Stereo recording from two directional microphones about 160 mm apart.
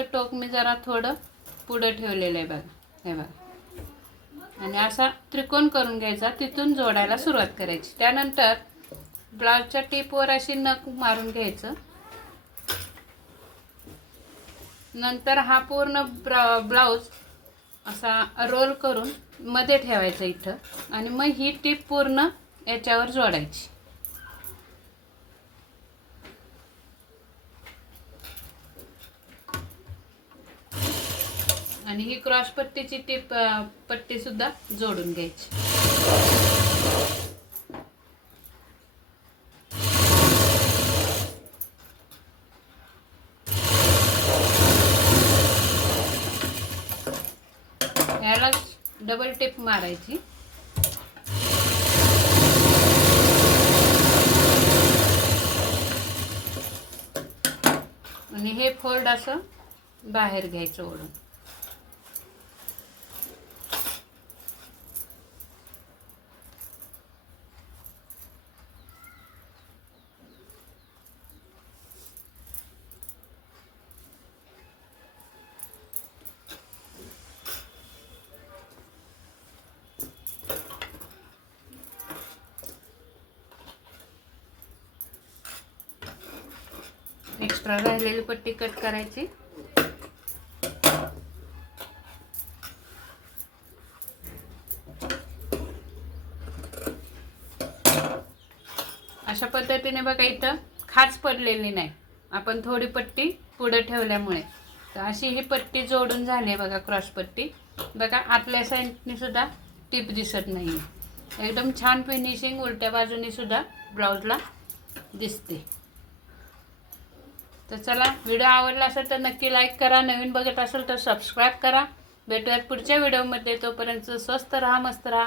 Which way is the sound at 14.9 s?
25° right (ahead or behind).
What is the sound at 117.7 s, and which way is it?
Speech, 25° right (ahead or behind).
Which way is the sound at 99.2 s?
25° right (ahead or behind).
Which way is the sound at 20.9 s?
25° right (ahead or behind).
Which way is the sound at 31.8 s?
30° right (ahead or behind).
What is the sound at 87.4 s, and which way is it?
Speech, 20° right (ahead or behind).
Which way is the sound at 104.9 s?
20° right (ahead or behind).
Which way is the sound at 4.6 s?
25° right (ahead or behind).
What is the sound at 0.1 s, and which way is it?
A woman's voice, 25° right (ahead or behind).